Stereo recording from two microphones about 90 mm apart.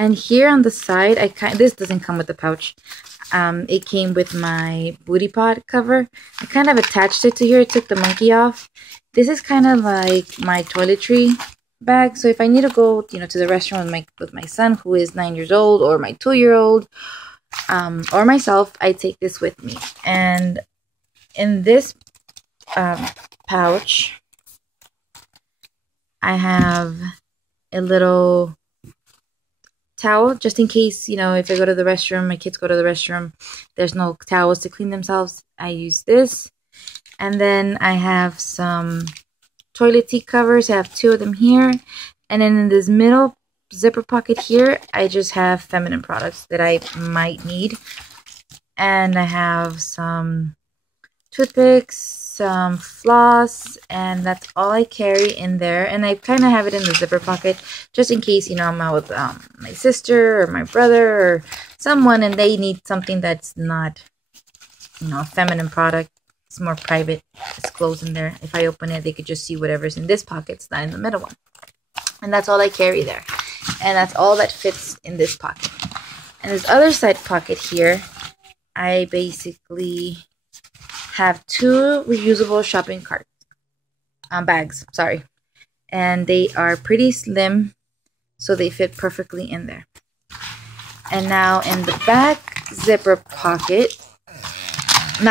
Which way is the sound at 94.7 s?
5° right (ahead or behind).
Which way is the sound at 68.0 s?
15° right (ahead or behind).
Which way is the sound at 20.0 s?
25° right (ahead or behind).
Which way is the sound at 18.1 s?
10° right (ahead or behind).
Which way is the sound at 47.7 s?
10° right (ahead or behind).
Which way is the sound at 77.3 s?
20° right (ahead or behind).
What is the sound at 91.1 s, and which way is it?
Speech, 10° right (ahead or behind).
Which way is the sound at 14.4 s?
5° right (ahead or behind).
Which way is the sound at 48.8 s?
15° right (ahead or behind).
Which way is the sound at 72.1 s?
10° right (ahead or behind).